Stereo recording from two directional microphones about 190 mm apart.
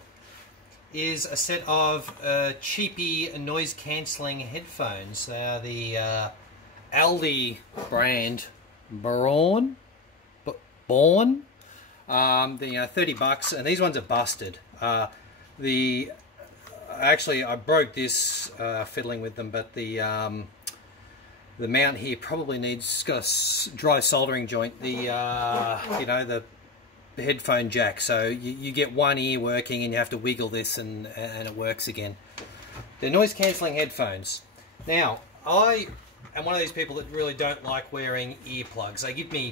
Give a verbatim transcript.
is a set of uh, cheapy noise cancelling headphones. They are the uh, Aldi brand Braun, Born. Um, the uh, thirty bucks, and these ones are busted. Uh, the actually I broke this uh, fiddling with them, but the um, the mount here probably needs got a dry soldering joint. The uh, you know the headphone jack, so you, you get one ear working and you have to wiggle this and and it works again. They're noise cancelling headphones. Now I am one of these people that really don't like wearing earplugs. They give me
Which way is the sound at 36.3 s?
50° left (ahead or behind).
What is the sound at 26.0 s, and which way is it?
Speech, 65° left (ahead or behind).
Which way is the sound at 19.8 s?
60° left (ahead or behind).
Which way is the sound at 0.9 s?
50° left (ahead or behind).